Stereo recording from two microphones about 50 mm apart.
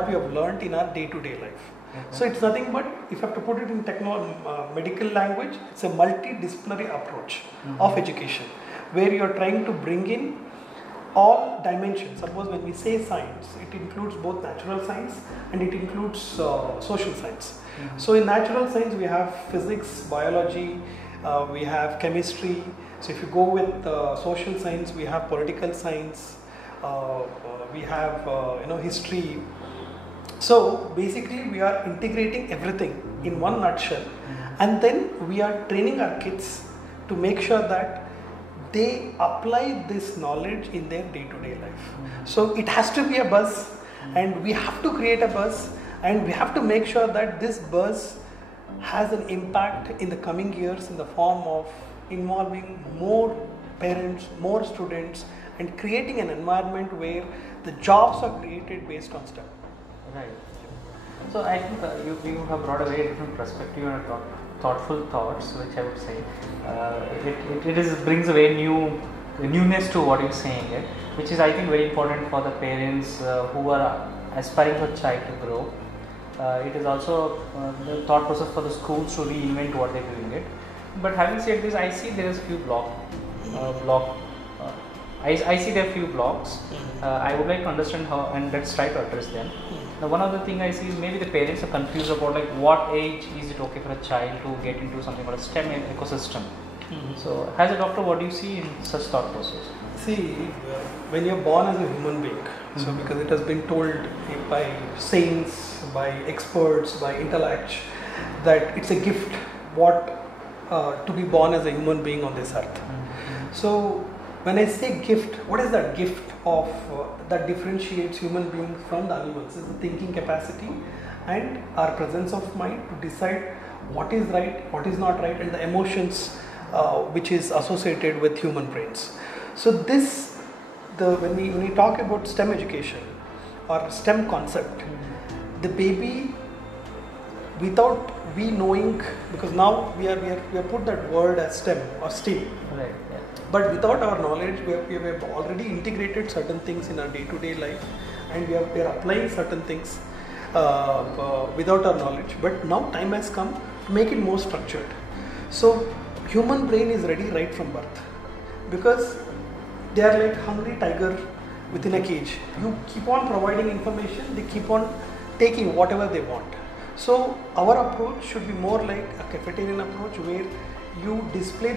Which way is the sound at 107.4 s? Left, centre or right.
Centre.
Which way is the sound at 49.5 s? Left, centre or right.
Centre.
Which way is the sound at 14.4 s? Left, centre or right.
Centre.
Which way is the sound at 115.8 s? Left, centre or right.
Centre.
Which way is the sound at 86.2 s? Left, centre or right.
Right.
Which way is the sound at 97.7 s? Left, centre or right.
Centre.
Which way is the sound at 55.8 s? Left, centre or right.
Centre.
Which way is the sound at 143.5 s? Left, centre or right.
Centre.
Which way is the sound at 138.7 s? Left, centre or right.
Centre.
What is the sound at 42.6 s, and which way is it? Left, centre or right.
A man's voice, centre.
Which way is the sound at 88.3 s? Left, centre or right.
Centre.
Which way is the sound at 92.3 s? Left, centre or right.
Centre.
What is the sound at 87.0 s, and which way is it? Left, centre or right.
Speech, centre.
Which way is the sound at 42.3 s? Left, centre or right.
Centre.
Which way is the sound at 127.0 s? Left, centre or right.
Centre.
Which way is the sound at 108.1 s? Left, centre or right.
Centre.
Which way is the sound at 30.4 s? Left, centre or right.
Centre.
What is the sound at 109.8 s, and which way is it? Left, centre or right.
Speech, left.